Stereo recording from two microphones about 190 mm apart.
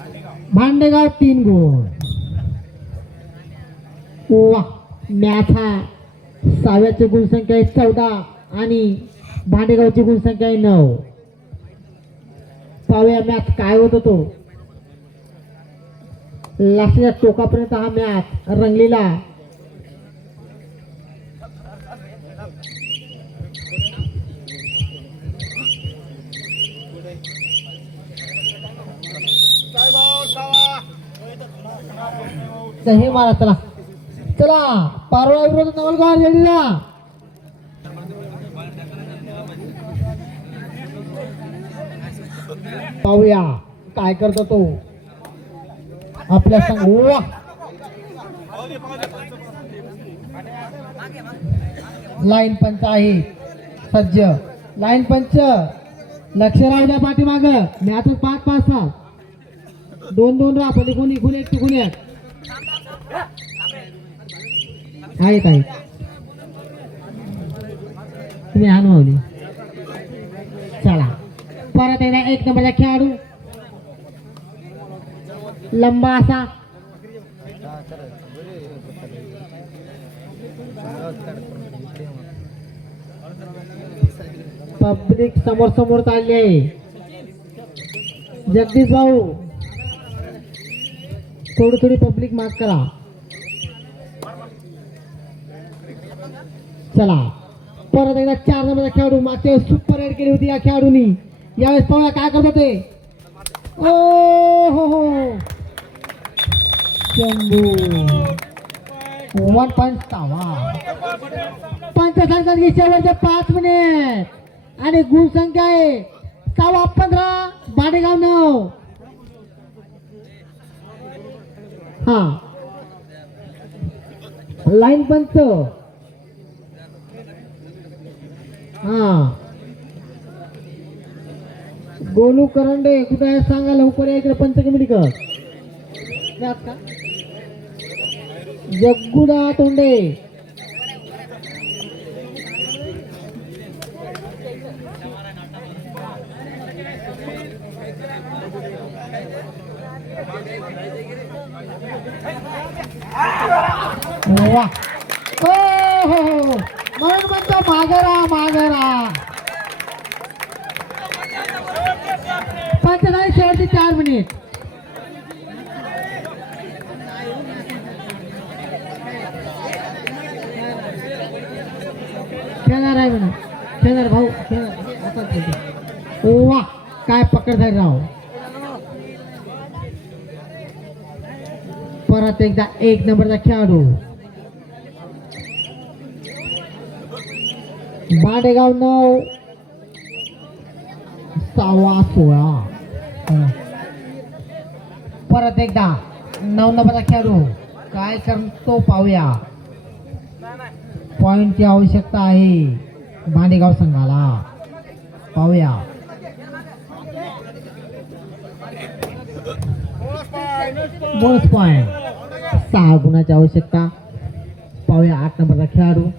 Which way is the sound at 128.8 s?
70° left (ahead or behind).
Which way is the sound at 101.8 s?
25° left (ahead or behind).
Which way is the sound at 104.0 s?
30° left (ahead or behind).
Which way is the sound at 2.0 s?
15° left (ahead or behind).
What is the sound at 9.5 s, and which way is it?
Speech, 65° left (ahead or behind).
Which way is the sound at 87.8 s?
25° right (ahead or behind).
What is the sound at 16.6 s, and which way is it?
Speech, 70° left (ahead or behind).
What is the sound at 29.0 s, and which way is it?
Whistle, 25° right (ahead or behind).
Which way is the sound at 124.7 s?
65° left (ahead or behind).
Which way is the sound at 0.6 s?
65° left (ahead or behind).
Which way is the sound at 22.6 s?
25° right (ahead or behind).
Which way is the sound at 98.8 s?
30° left (ahead or behind).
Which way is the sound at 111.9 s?
65° left (ahead or behind).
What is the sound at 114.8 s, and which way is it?
Speech, 70° left (ahead or behind).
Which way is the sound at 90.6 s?
15° right (ahead or behind).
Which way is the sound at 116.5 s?
65° left (ahead or behind).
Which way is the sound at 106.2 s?
25° right (ahead or behind).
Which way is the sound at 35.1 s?
60° left (ahead or behind).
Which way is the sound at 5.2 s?
65° left (ahead or behind).